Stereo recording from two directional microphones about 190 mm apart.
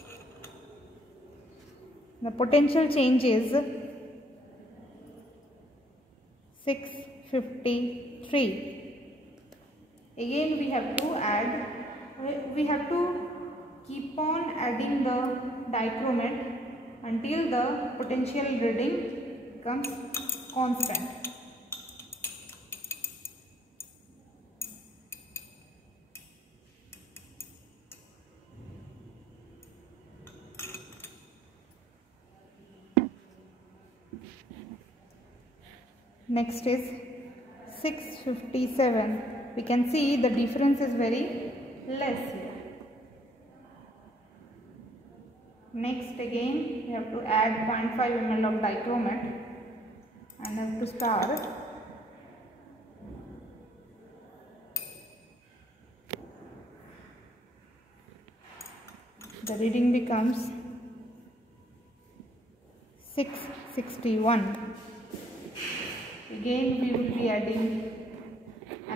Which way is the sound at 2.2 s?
30° left (ahead or behind).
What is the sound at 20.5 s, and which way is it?
A woman's voice, 30° left (ahead or behind).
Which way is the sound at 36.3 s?
30° left (ahead or behind).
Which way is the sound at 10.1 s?
35° left (ahead or behind).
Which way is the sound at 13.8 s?
35° left (ahead or behind).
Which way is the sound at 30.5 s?
15° left (ahead or behind).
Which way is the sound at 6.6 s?
25° left (ahead or behind).